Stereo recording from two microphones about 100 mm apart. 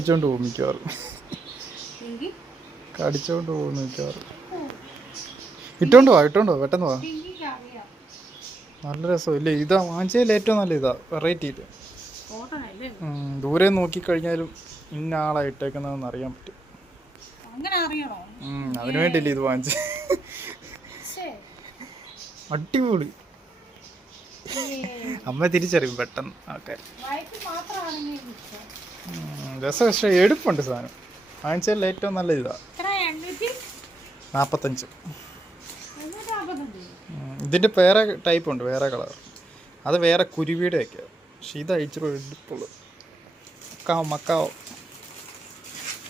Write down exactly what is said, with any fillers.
കടിച്ചോണ്ട് പോകും മിക്കവാറും കടിച്ചോണ്ട് പോകുന്നു മിക്കവാറും. ഇട്ടോണ്ട് പോവാ ഇട്ടോണ്ട് പോവാ പെട്ടെന്ന് പോവാ. നല്ല രസം ഇല്ലേ? ഇതാ വാങ്ങിച്ചതിൽ ഏറ്റവും നല്ല ഇതാ വെറൈറ്റി ഇല്ല. ദൂരെ നോക്കിക്കഴിഞ്ഞാലും ഇന്ന ആളാ ഇട്ടേക്കുന്നതെന്ന് അറിയാൻ പറ്റും. അതിനു വേണ്ടിയില്ലേ ഇത് വാങ്ങിച്ച. അടിപൊളി. അമ്മ തിരിച്ചറിയും പെട്ടെന്ന് ആൾക്കാർ. രസം പക്ഷേ എടുപ്പുണ്ട് സാധനം. വാങ്ങിച്ചതിൽ ഏറ്റവും നല്ല ഇതാ നാൽപ്പത്തഞ്ച്. ഇതിൻ്റെ വേറെ ടൈപ്പ് ഉണ്ട്, വേറെ കളർ. അത് വേറെ കുരുവിയുടെ ഒക്കെ. പക്ഷെ ഇത് അയച്ചിട്ട് എടുപ്പുള്ളൂ. Macao Macao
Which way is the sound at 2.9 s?
15° right (ahead or behind).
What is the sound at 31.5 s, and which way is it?
Speech, 25° left (ahead or behind).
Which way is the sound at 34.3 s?
25° left (ahead or behind).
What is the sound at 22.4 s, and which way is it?
Speech, 60° right (ahead or behind).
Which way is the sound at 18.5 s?
20° right (ahead or behind).